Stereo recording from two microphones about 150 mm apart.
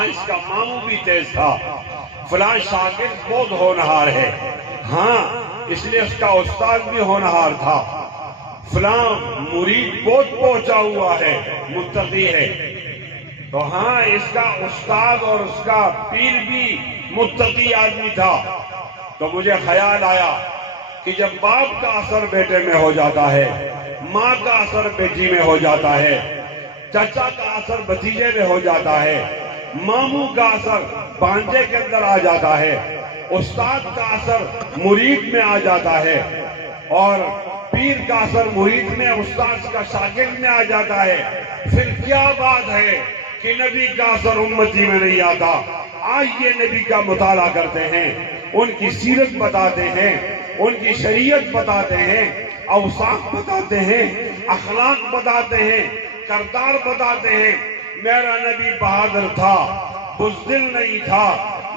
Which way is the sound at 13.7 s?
25° right (ahead or behind).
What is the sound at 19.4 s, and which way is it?
A man's voice, 25° right (ahead or behind).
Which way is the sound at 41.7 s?
25° right (ahead or behind).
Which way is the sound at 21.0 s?
25° right (ahead or behind).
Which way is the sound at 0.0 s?
25° right (ahead or behind).